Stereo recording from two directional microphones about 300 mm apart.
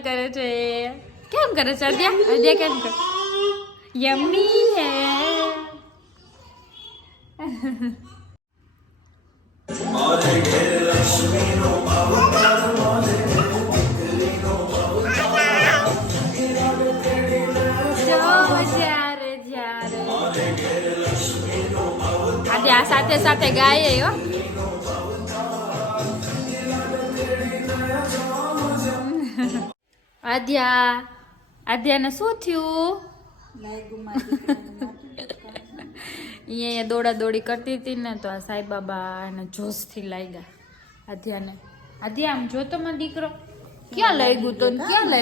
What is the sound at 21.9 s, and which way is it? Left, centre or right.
Music, right.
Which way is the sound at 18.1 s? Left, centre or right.
Centre.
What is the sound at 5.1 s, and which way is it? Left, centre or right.
Music, centre.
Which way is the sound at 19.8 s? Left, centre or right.
Right.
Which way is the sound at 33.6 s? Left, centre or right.
Centre.